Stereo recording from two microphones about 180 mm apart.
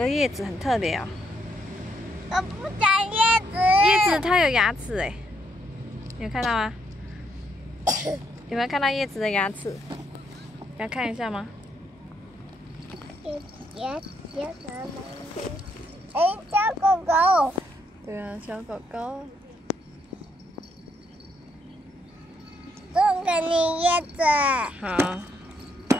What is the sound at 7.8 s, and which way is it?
Cough, 20° right (ahead or behind).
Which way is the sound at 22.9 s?
5° right (ahead or behind).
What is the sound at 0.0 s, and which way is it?
Speech, centre (ahead or behind).